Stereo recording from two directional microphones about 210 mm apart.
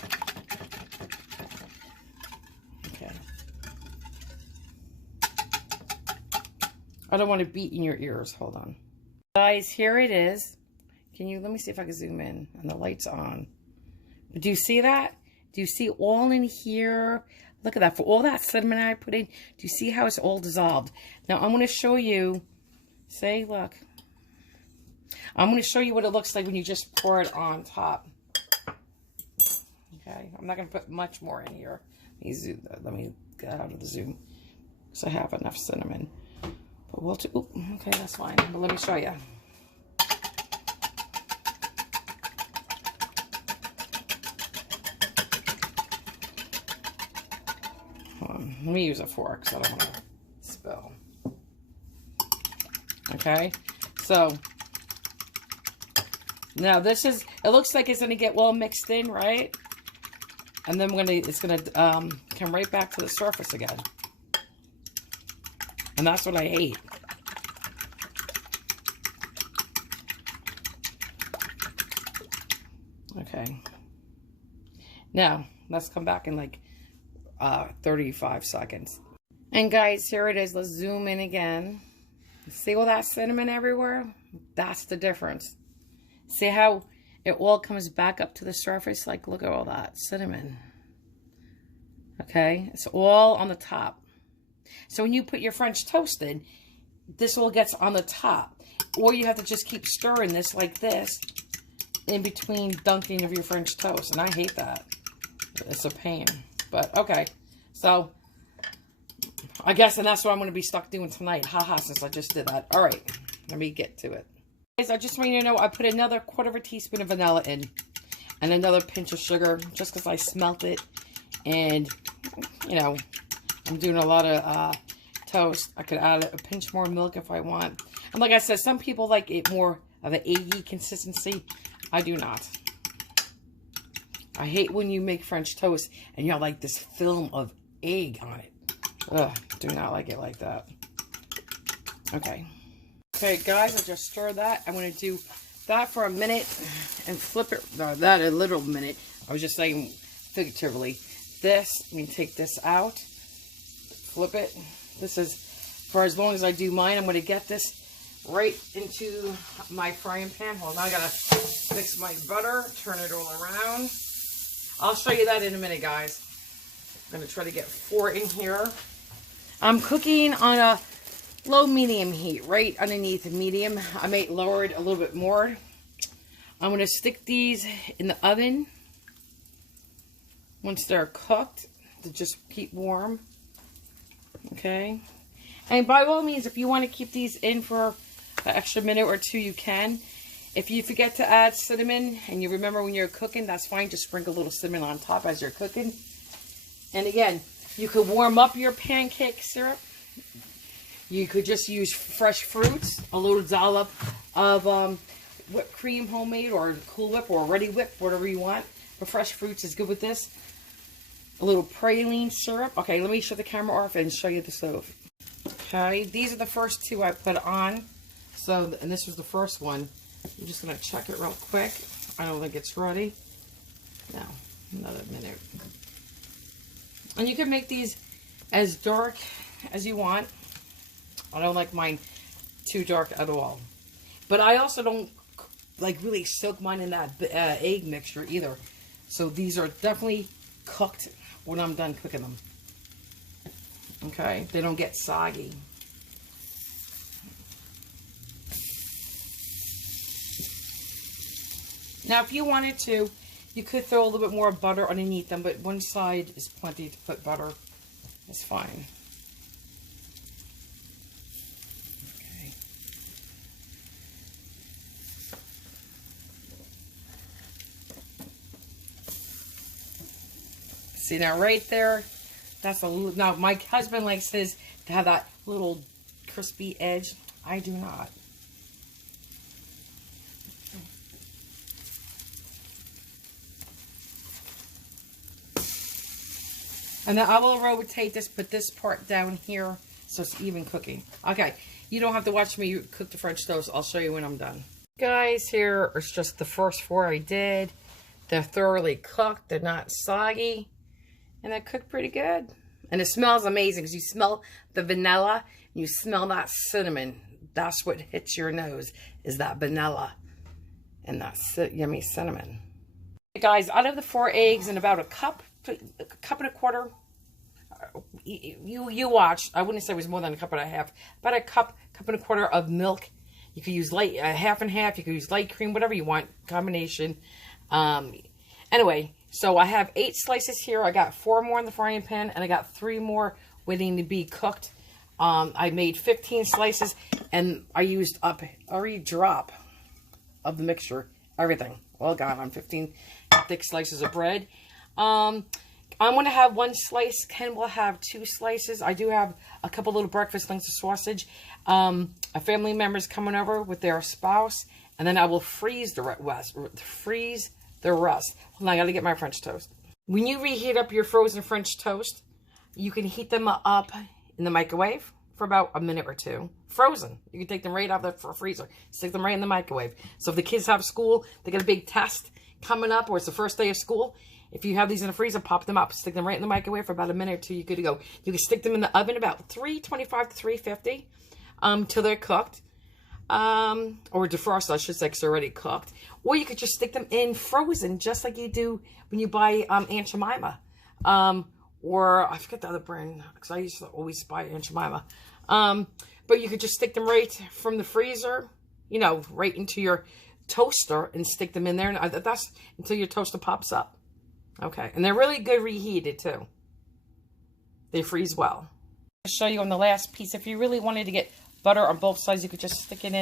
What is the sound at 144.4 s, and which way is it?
Speech, 50° left (ahead or behind).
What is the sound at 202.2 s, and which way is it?
Speech, 40° left (ahead or behind).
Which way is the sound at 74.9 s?
45° left (ahead or behind).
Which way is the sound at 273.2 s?
45° right (ahead or behind).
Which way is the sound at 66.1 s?
45° left (ahead or behind).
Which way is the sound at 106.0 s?
45° left (ahead or behind).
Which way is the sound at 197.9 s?
20° left (ahead or behind).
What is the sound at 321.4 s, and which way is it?
Speech, 5° right (ahead or behind).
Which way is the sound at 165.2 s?
Centre (ahead or behind).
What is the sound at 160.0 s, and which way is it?
Sizzle, 5° left (ahead or behind).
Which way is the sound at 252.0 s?
45° right (ahead or behind).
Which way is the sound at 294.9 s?
Centre (ahead or behind).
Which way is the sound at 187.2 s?
35° left (ahead or behind).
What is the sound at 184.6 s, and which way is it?
Speech, 50° left (ahead or behind).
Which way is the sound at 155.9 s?
45° left (ahead or behind).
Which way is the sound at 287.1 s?
45° right (ahead or behind).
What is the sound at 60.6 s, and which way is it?
Speech, 45° left (ahead or behind).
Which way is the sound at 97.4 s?
45° left (ahead or behind).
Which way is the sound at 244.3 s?
45° right (ahead or behind).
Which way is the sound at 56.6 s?
45° left (ahead or behind).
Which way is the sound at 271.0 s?
50° right (ahead or behind).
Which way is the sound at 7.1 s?
40° left (ahead or behind).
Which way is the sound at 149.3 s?
35° left (ahead or behind).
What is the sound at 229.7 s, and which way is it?
Speech, 45° right (ahead or behind).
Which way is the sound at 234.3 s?
40° right (ahead or behind).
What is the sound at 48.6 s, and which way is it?
Speech, 45° left (ahead or behind).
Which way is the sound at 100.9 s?
45° left (ahead or behind).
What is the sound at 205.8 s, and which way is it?
Speech, 45° left (ahead or behind).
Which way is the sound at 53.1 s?
45° left (ahead or behind).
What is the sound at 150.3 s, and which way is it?
Speech, 45° left (ahead or behind).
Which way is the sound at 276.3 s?
45° right (ahead or behind).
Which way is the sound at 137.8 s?
40° left (ahead or behind).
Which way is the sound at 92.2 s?
50° left (ahead or behind).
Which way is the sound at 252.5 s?
50° right (ahead or behind).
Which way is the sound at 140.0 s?
45° left (ahead or behind).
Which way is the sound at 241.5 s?
50° right (ahead or behind).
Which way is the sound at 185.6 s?
20° left (ahead or behind).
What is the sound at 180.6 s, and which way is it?
Speech, 50° left (ahead or behind).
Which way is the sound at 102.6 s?
45° left (ahead or behind).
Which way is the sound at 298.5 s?
Centre (ahead or behind).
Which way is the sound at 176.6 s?
45° left (ahead or behind).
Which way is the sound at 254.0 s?
45° right (ahead or behind).